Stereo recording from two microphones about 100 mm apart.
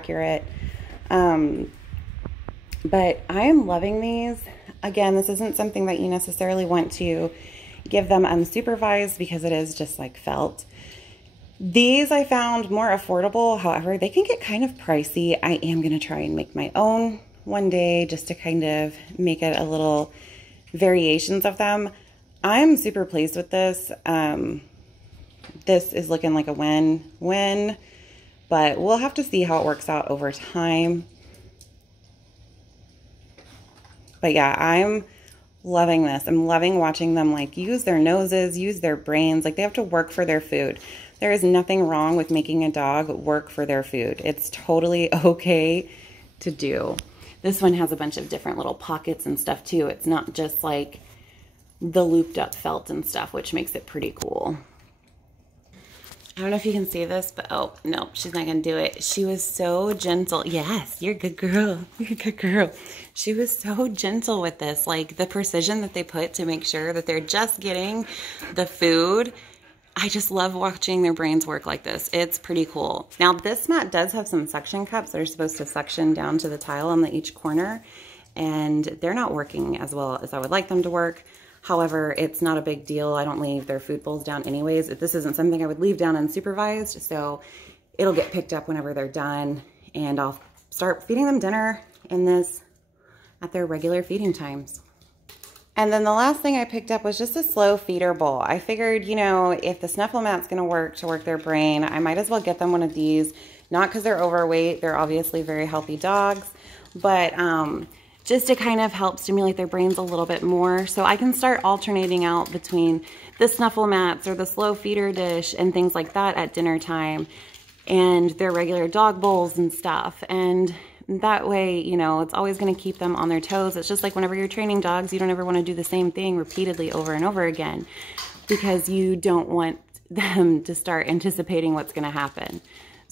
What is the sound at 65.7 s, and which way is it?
Speech, centre (ahead or behind).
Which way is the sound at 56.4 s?
5° right (ahead or behind).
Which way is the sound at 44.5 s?
10° left (ahead or behind).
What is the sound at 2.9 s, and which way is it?
Speech, 10° left (ahead or behind).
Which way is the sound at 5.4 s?
10° left (ahead or behind).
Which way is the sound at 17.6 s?
10° left (ahead or behind).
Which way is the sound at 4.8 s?
10° right (ahead or behind).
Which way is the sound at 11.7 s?
10° left (ahead or behind).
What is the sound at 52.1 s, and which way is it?
Speech, 15° left (ahead or behind).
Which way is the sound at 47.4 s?
5° left (ahead or behind).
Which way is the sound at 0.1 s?
10° left (ahead or behind).